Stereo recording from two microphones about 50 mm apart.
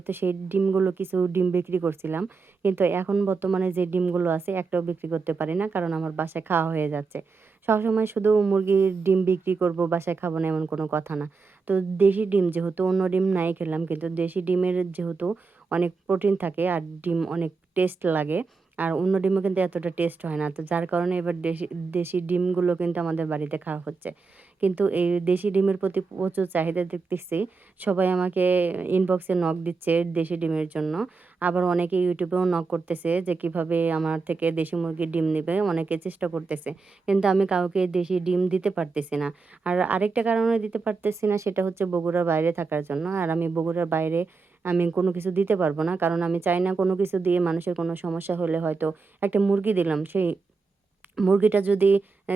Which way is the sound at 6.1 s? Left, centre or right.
Right.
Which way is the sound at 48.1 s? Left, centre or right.
Right.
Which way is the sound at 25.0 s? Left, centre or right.
Right.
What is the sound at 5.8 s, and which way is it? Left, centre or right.
A woman's voice, centre.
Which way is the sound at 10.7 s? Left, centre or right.
Right.